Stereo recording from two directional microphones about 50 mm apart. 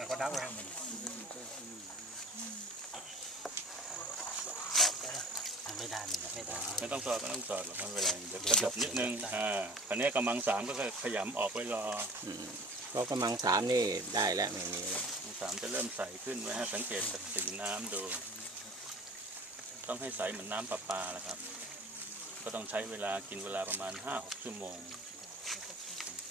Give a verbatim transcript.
có đá qua mìnhไม่ได้ไม่ได้ไม่ต้องสอดไม่ต้องสอดหรอกไม่เป็นไรเดี๋ยวกระดกนิดนึงอ่าคราวนี้กำลังสามก็ขยำออกไว้รอเพราะกำลังสามนี่ได้แล้วไม่มีแล้วสามจะเริ่มใสขึ้นไว้ให้สังเกตจากสีน้ำดูต้องให้ใสเหมือนน้ำประปาแหละครับก็ต้องใช้เวลากินเวลาประมาณห้าหกชั่วโมง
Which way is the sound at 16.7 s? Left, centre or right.
Right.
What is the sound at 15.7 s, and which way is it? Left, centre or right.
Speech, right.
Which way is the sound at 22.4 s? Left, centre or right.
Right.